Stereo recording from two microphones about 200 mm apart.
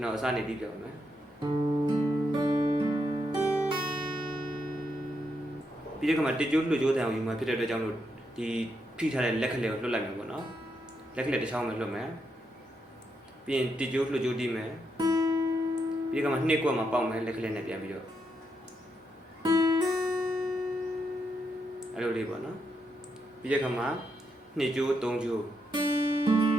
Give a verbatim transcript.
နော်အစနေပြီးပြောမယ်ပြီးတဲ့အခါမှာတကြိုးလွတ်ကြိုးတန်အောင်ယူမှာဖြစ်တဲ့အတွက်ကြောင့်လို့ဒီဖိထားတဲ့လက်ခလက်ကိုလွတ်လိုက်မယ်ပေါ့နော်လက်ခလက်တစ်ချောင်းပဲလွတ်မယ်ပြီးရင်တကြိုးလွတ်ကြိုးတီးမယ်ပြီးတဲ့အခါမှာနှစ်ကွက်မှာပေါက်မယ်လက်ခလက်နဲ့ပြန်ပြီးတော့အဲ့လိုလေးပေါ့နော်ပြီးတဲ့အခါမှာနှစ်ကြိုးသုံးကြိုး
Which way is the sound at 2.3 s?
25° right (ahead or behind).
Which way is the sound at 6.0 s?
5° right (ahead or behind).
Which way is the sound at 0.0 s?
5° right (ahead or behind).